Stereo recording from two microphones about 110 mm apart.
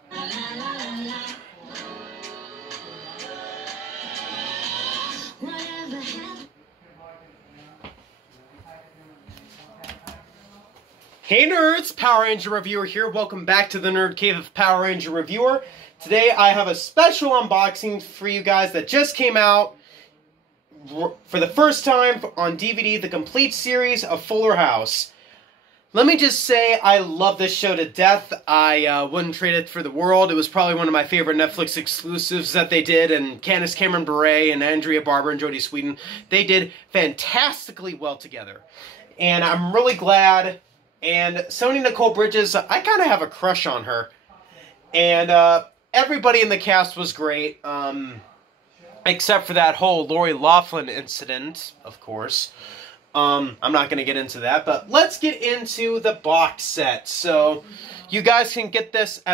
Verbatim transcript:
Hey nerds, Power Ranger Reviewer here. Welcome back to the Nerd Cave of Power Ranger Reviewer. Today I have a special unboxing for you guys that just came out for the first time on D V D, the complete series of Fuller House. Let me just say I love this show to death. I uh, wouldn't trade it for the world. It was probably one of my favorite Netflix exclusives that they did, and Candace Cameron Bure and Andrea Barber and Jodie Sweetin, they did fantastically well together. And I'm really glad. And Sony Nicole Bridges, I kind of have a crush on her. And uh, everybody in the cast was great, um, except for that whole Lori Loughlin incident, of course. Um, I'm not going to get into that, but let's get into the box set. So you guys can get this at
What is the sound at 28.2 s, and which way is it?
Speech, 40° left (ahead or behind).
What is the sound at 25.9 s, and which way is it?
Speech, 40° left (ahead or behind).